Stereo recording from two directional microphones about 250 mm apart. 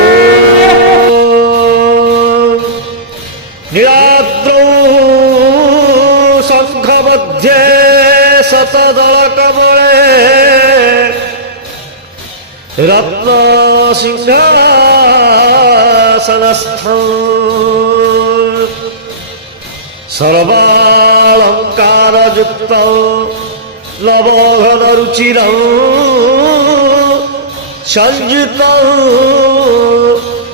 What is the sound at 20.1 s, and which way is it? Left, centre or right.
Chant, right.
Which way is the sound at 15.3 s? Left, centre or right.
Right.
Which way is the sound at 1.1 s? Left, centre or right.
Right.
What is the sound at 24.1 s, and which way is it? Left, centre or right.
Music, right.